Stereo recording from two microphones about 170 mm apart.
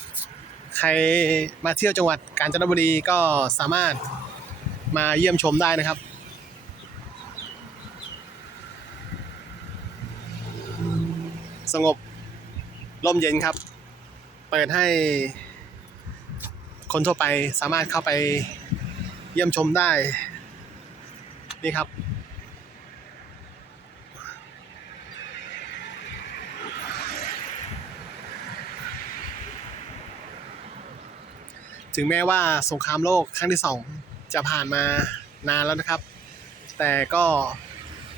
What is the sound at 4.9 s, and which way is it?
Speech, 10° left (ahead or behind).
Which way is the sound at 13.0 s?
15° left (ahead or behind).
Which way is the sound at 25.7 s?
90° left.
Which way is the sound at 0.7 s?
10° left (ahead or behind).